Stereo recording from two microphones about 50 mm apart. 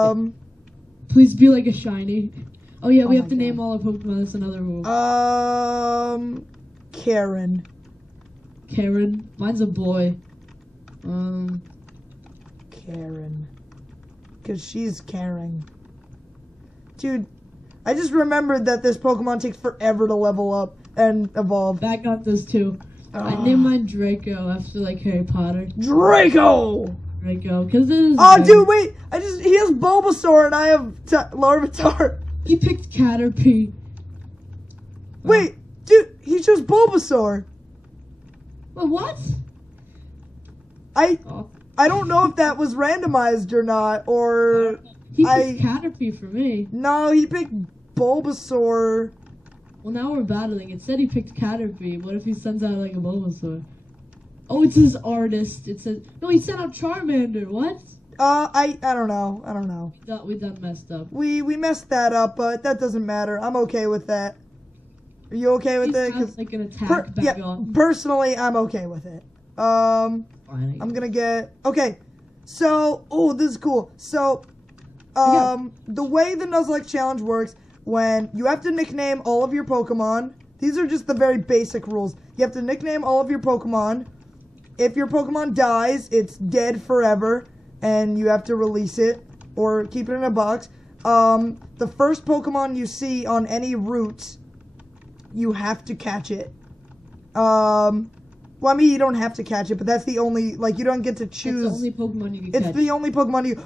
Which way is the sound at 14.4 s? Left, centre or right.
Centre.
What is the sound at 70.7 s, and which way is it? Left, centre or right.
Speech, centre.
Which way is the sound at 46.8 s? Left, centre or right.
Centre.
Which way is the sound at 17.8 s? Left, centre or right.
Centre.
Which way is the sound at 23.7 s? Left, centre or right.
Right.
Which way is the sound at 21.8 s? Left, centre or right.
Right.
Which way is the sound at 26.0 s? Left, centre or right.
Centre.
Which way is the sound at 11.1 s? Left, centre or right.
Right.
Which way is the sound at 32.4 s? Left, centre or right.
Right.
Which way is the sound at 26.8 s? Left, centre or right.
Right.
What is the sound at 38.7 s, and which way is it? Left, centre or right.
Speech, right.